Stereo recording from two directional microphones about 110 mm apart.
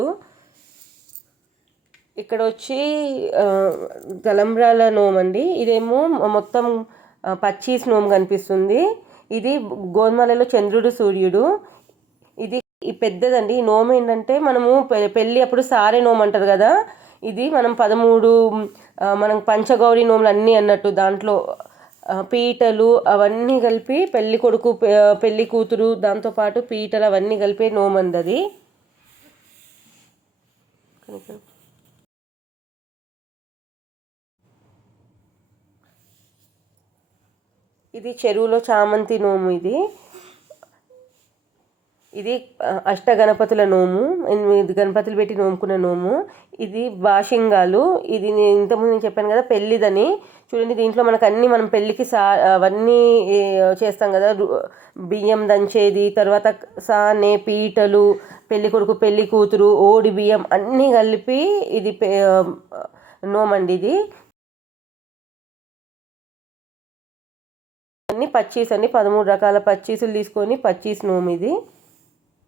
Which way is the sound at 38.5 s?
15° left (ahead or behind).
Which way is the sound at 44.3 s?
20° left (ahead or behind).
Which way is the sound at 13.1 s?
15° right (ahead or behind).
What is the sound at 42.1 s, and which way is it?
Speech, 15° left (ahead or behind).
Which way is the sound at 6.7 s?
5° right (ahead or behind).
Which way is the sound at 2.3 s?
5° right (ahead or behind).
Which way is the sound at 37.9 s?
20° right (ahead or behind).